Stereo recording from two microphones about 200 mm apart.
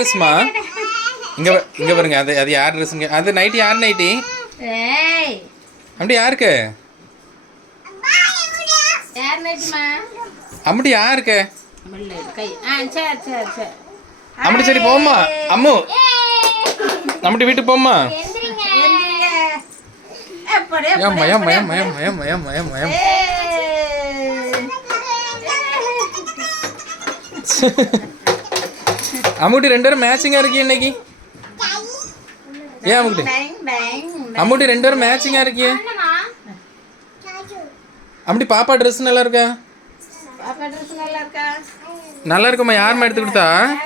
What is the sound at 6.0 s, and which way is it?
Speech, 30° right (ahead or behind).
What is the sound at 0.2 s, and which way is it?
Speech, 30° right (ahead or behind).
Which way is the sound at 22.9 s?
Centre (ahead or behind).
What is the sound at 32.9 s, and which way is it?
Speech, 15° right (ahead or behind).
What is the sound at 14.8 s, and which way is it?
Speech, 40° right (ahead or behind).